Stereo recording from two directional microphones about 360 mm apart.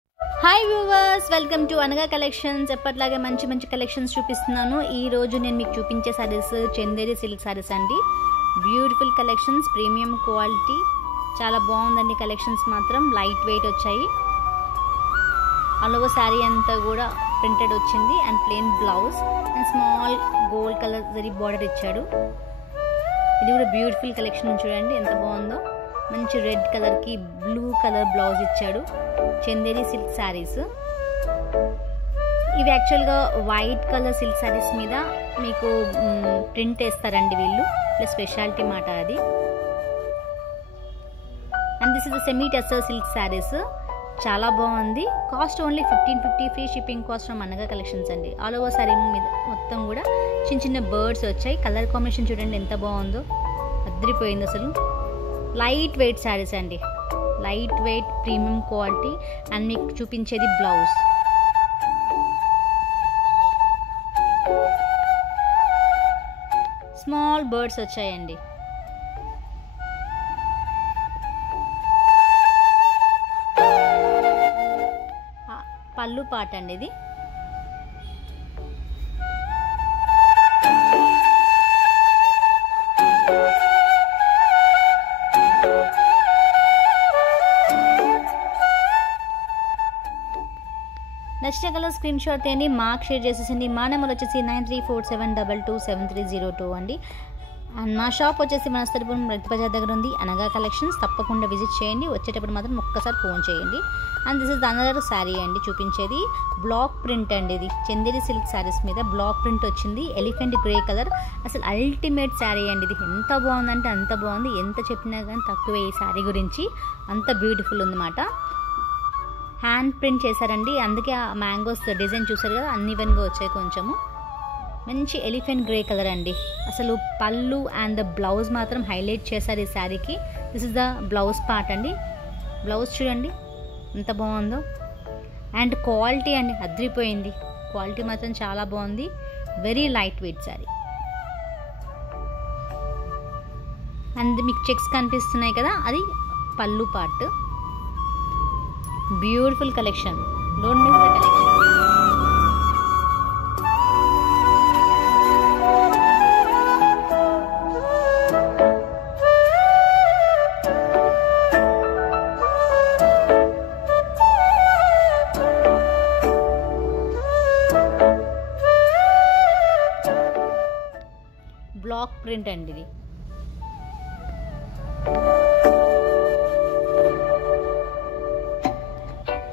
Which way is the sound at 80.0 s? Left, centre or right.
Centre.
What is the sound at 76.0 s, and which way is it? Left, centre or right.
A woman's voice, centre.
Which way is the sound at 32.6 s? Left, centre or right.
Centre.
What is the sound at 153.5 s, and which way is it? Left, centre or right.
Music, centre.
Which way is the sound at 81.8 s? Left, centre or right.
Centre.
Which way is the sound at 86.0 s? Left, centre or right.
Centre.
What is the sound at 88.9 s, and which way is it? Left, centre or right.
Music, centre.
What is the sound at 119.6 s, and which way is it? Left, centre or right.
Speech, centre.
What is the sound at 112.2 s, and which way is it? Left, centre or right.
Speech, centre.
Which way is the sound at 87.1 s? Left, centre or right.
Left.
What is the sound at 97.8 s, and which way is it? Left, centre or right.
A woman's voice, centre.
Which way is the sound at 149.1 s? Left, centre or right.
Centre.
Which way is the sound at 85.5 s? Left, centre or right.
Left.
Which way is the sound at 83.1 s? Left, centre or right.
Left.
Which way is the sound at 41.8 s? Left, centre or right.
Centre.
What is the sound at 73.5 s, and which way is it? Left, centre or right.
Music, centre.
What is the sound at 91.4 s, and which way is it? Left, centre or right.
A woman's voice, centre.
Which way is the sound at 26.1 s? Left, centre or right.
Centre.